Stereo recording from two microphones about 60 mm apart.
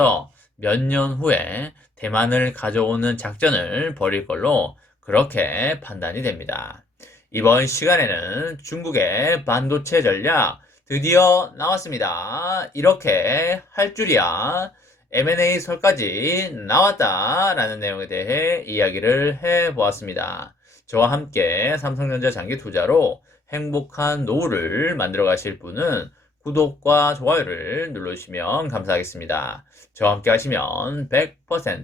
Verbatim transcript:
몇 년 후에 대만을 가져오는 작전을 벌일 걸로 그렇게 판단이 됩니다. 이번 시간에는 중국의 반도체 전략 드디어 나왔습니다. 이렇게 할 줄이야. 엠 앤 에이 설까지 나왔다라는 내용에 대해 이야기를 해보았습니다. 저와 함께 삼성전자 장기 투자로 행복한 노후를 만들어 가실 분은 구독과 좋아요를 눌러주시면 감사하겠습니다. 저와 함께 하시면 백 퍼센트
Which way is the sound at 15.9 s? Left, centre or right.
Left.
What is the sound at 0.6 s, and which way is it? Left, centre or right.
Speech, left.